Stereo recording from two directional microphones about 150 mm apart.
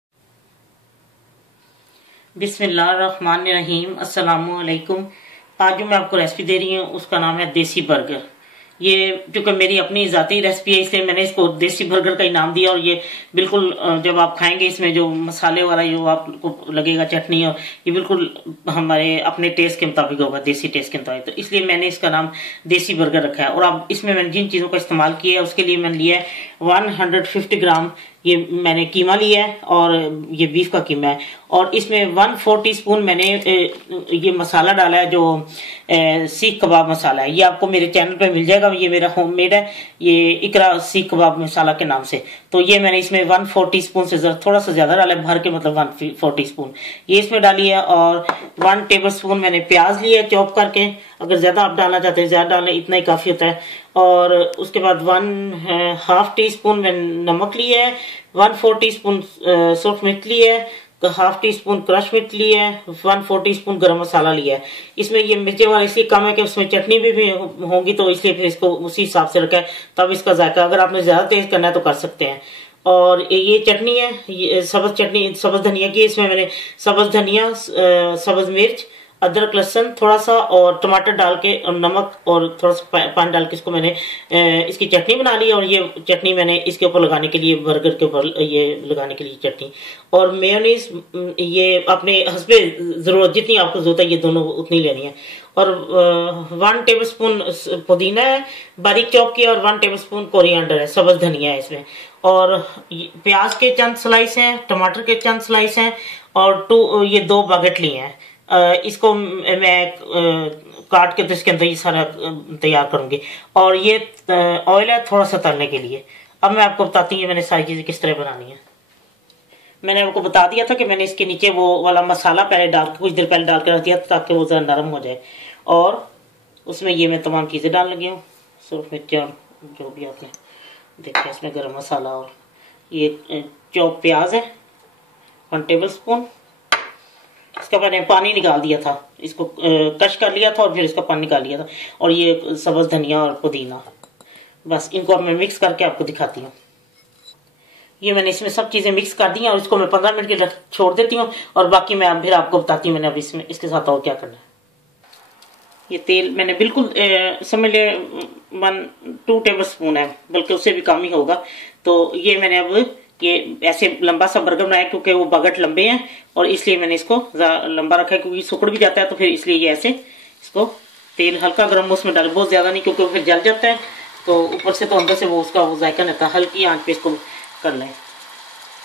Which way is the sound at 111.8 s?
35° left (ahead or behind).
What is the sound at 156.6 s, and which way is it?
Speech, 55° left (ahead or behind).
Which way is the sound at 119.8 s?
45° left (ahead or behind).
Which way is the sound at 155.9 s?
55° left (ahead or behind).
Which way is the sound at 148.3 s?
30° left (ahead or behind).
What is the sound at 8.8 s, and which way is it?
Speech, 55° left (ahead or behind).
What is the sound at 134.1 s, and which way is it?
Speech, 50° left (ahead or behind).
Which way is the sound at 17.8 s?
50° left (ahead or behind).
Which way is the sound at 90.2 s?
35° left (ahead or behind).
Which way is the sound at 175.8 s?
80° left.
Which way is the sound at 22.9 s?
50° left (ahead or behind).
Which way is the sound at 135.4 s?
45° left (ahead or behind).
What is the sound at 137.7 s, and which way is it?
Speech, 50° left (ahead or behind).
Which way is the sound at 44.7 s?
40° left (ahead or behind).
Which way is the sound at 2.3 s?
55° left (ahead or behind).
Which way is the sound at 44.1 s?
45° left (ahead or behind).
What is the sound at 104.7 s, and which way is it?
Speech, 30° left (ahead or behind).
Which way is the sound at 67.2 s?
35° left (ahead or behind).